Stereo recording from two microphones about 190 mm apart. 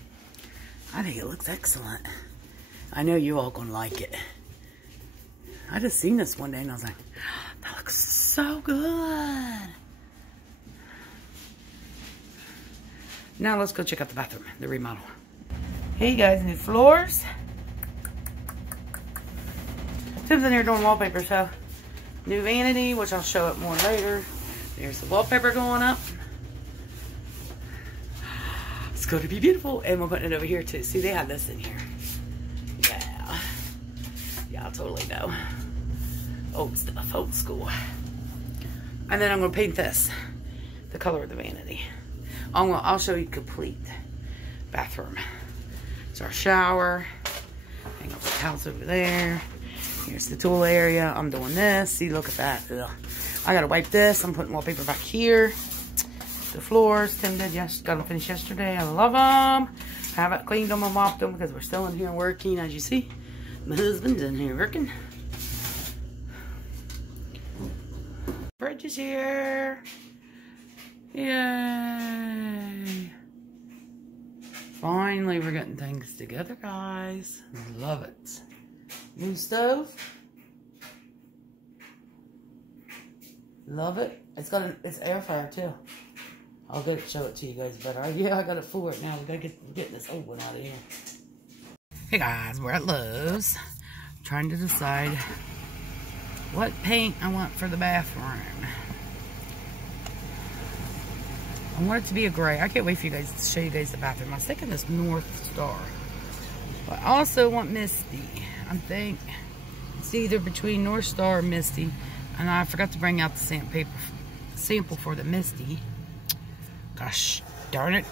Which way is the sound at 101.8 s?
10° right (ahead or behind).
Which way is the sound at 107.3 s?
5° right (ahead or behind).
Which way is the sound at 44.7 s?
Centre (ahead or behind).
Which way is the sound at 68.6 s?
5° right (ahead or behind).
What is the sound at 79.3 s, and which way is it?
Speech, 20° left (ahead or behind).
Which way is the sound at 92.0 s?
Centre (ahead or behind).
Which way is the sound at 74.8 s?
10° right (ahead or behind).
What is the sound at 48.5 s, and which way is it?
A woman's voice, centre (ahead or behind).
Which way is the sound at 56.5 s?
Centre (ahead or behind).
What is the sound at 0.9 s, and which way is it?
Speech, 10° right (ahead or behind).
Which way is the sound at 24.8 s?
5° left (ahead or behind).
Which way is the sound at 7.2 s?
5° right (ahead or behind).